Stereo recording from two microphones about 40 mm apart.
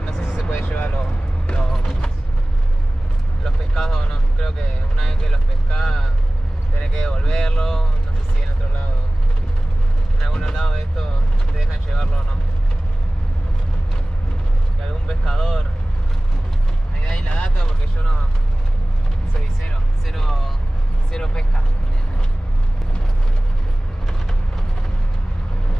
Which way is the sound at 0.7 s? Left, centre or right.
Left.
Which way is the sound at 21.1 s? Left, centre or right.
Left.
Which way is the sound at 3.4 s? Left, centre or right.
Centre.